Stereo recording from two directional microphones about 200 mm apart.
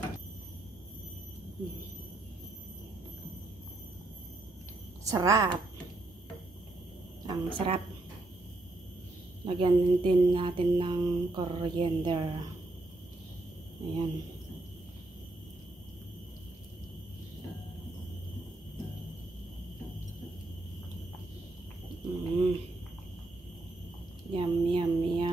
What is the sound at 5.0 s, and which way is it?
A woman's voice, 15° right (ahead or behind).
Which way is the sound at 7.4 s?
25° right (ahead or behind).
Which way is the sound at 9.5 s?
25° right (ahead or behind).